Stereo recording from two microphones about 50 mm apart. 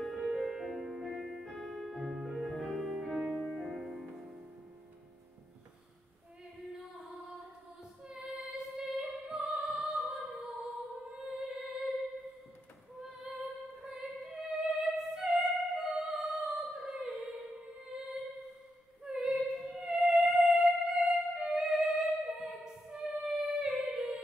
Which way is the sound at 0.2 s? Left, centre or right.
Centre.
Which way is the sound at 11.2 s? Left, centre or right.
Centre.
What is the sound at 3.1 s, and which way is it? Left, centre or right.
Music, centre.